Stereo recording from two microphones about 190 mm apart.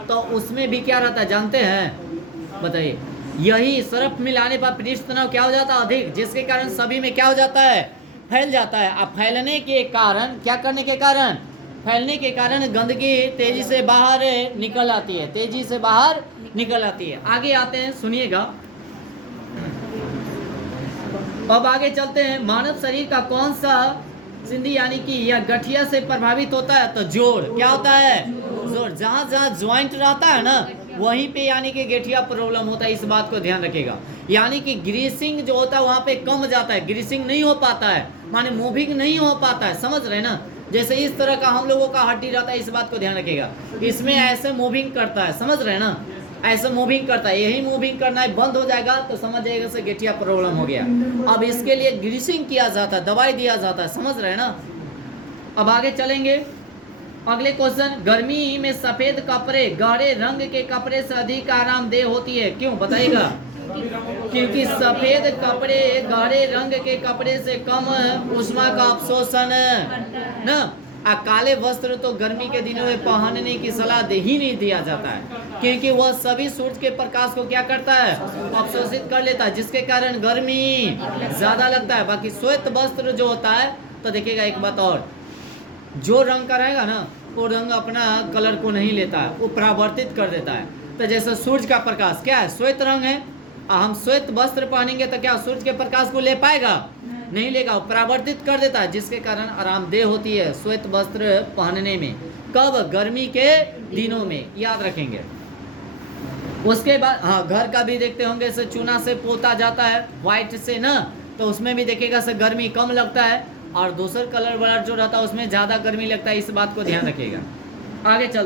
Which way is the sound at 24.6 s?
55° right (ahead or behind).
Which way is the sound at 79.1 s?
50° right (ahead or behind).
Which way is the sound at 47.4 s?
50° right (ahead or behind).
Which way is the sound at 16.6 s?
35° right (ahead or behind).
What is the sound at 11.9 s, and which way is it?
A woman's voice, 30° right (ahead or behind).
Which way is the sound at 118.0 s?
55° right (ahead or behind).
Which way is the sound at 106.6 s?
55° right (ahead or behind).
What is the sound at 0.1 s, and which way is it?
A woman's voice, 60° right (ahead or behind).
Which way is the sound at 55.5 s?
50° right (ahead or behind).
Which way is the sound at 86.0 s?
50° right (ahead or behind).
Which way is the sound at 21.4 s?
55° right (ahead or behind).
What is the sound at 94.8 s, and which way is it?
Speech, 50° right (ahead or behind).